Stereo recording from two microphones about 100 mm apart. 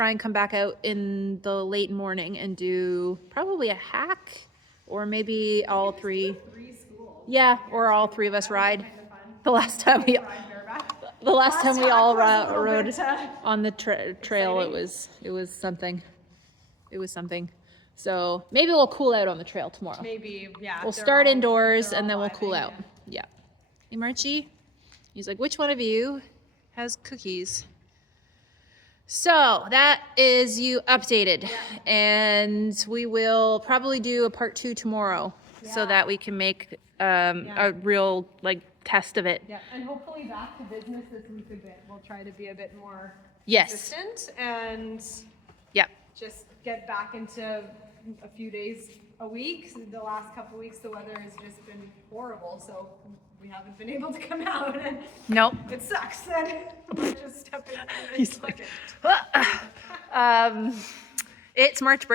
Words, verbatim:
try and come back out in the late morning and do probably a hack, or maybe all three. three schools. Yeah, or all three of us ride. The last time we, the last time we all rode on the tra trail, it was it was something. It was something. So maybe we'll cool out on the trail tomorrow. Maybe, yeah. We'll start all, indoors and then we'll cool out. Yeah. Hey, Marchie. He's like, which one of you has cookies? So that is you updated, yeah. And we will probably do a part two tomorrow, yeah. So that we can make um, yeah. a real like test of it. Yeah, and hopefully back to business this week a bit. We'll try to be a bit more yes. consistent and yeah, just get back into a few days a week. The last couple of weeks, the weather has just been horrible, so we haven't been able to come out, and nope. It sucks that we're just stepping in. He's like, um, it's March break.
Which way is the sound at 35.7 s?
50° right (ahead or behind).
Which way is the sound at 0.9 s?
70° right (ahead or behind).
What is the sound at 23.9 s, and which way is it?
A woman's voice, 50° right (ahead or behind).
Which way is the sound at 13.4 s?
65° right (ahead or behind).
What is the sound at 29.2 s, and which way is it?
A woman's voice, 40° right (ahead or behind).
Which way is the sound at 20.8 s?
45° right (ahead or behind).